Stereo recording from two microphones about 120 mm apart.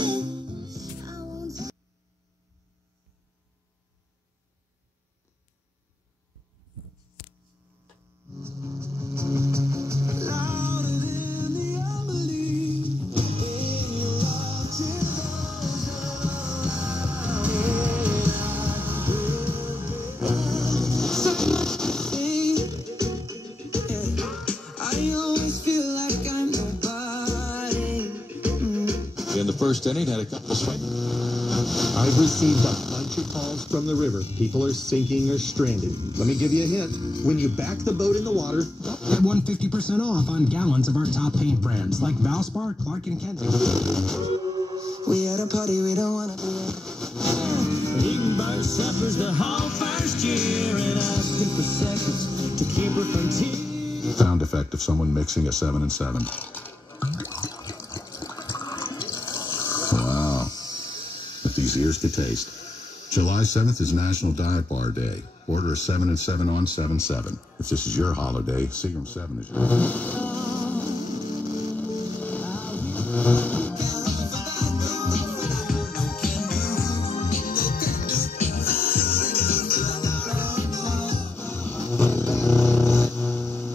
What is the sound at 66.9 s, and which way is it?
Speech, 20° left (ahead or behind).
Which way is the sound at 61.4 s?
60° left (ahead or behind).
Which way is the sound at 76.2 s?
5° left (ahead or behind).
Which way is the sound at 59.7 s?
40° left (ahead or behind).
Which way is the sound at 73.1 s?
10° left (ahead or behind).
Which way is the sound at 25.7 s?
30° left (ahead or behind).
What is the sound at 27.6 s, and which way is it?
Music, 15° right (ahead or behind).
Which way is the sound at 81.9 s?
20° left (ahead or behind).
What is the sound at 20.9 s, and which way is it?
Music, 5° left (ahead or behind).